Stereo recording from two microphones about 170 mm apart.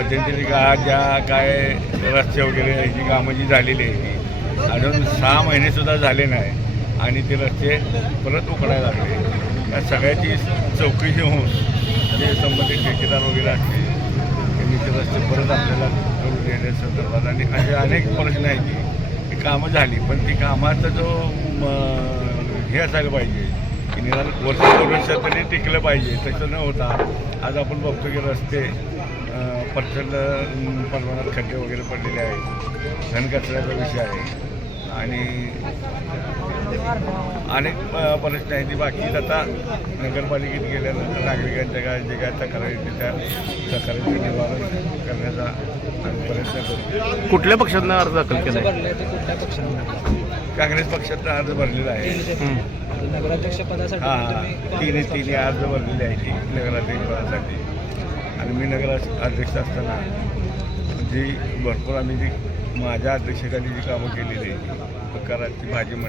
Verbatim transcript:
मध्यंतरी काळात ज्या काय रस्ते वगैरे ही कामं जी झालेली आहे अजून सहा महिनेसुद्धा झाले नाही आणि ते रस्ते परत उकडायला लागले. या सगळ्याची चौकशी होऊन जे संबंधित ठेकेदार वगैरे असतील त्यांनी ते रस्ते परत आपल्याला करून देण्यासंदर्भात आणि असे अनेक प्रश्न आहेत की ती कामं झाली पण ती कामाचा जो हे असायला पाहिजे की निदान वर्ष वर्ष तरी टिकलं पाहिजे तसं न होता आज आपण बघतो की रस्ते प्रचंड प्रमाणात खड्डे वगैरे पडलेले आहेत, घनकचऱ्याचा विषय आहे आणि अनेक प्रश्न आहेत. ती बाकी आता नगरपालिकेत गेल्यानंतर नागरिकांच्या काय जे काय तक्रारी येते त्या तक्रारीचे निवारण करण्याचा प्रयत्न करू. कुठल्या पक्षांना अर्ज दाखल केला आहे? कुठल्या पक्षांना? काँग्रेस पक्षाचा अर्ज भरलेला आहे. नगराध्यक्ष पदासाठी हां तिन्ही तिन्ही अर्ज भरलेले आहे ती नगराध्यक्ष पदासाठी आणि मी नगर अध्यक्ष असताना जी भरपूर आम्ही जी माझ्या अध्यक्षाखाली जी कामं केलेली आहे प्रकाराची भाजी मंडळ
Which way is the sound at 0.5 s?
15° left (ahead or behind).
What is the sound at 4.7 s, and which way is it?
Speech, 15° left (ahead or behind).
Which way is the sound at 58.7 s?
15° left (ahead or behind).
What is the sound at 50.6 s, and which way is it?
Speech, 15° left (ahead or behind).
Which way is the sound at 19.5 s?
15° left (ahead or behind).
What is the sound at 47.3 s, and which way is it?
A man's voice, 10° right (ahead or behind).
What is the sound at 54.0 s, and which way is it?
Speech, 15° left (ahead or behind).